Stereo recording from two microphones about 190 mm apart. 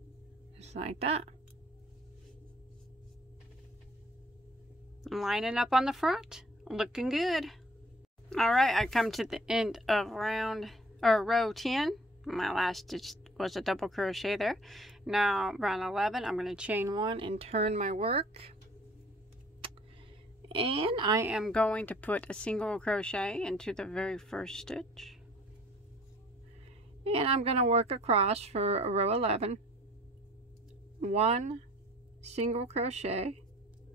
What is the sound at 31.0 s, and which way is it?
A woman's voice, 35° right (ahead or behind).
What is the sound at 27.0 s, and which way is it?
A woman's voice, 30° right (ahead or behind).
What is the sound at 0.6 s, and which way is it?
Speech, 35° right (ahead or behind).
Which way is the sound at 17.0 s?
25° right (ahead or behind).